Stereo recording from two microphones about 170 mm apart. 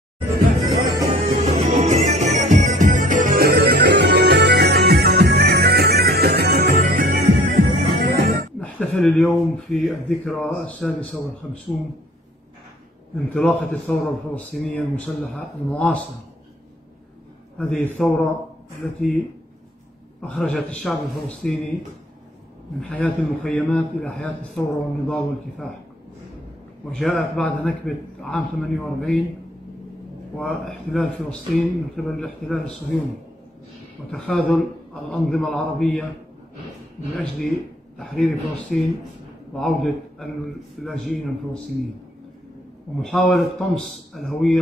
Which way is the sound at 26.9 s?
5° left (ahead or behind).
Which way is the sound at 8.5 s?
5° left (ahead or behind).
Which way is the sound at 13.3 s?
Centre (ahead or behind).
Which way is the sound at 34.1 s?
5° left (ahead or behind).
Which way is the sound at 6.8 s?
50° right (ahead or behind).